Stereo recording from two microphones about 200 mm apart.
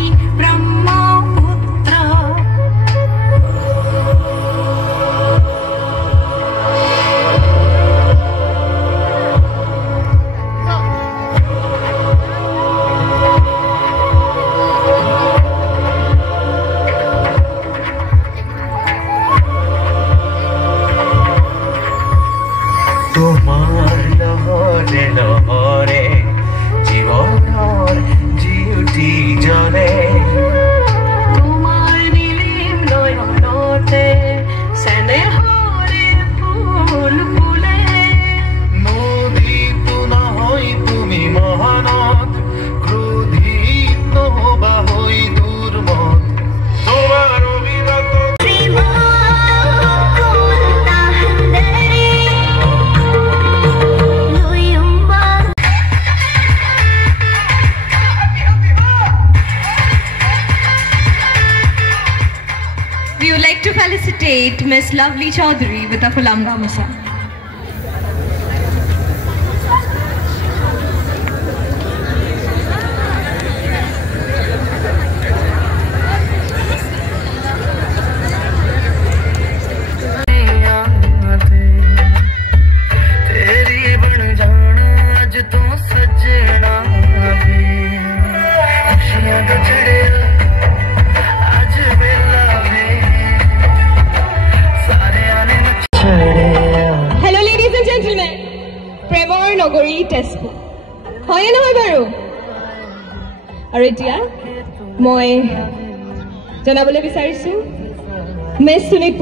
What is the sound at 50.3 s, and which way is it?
Music, 30° right (ahead or behind).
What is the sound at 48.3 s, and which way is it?
Music, 15° right (ahead or behind).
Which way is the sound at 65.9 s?
40° right (ahead or behind).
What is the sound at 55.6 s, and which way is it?
Music, 45° right (ahead or behind).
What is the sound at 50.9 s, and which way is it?
Music, 15° right (ahead or behind).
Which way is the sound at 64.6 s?
45° right (ahead or behind).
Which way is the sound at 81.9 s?
45° right (ahead or behind).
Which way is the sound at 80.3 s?
40° right (ahead or behind).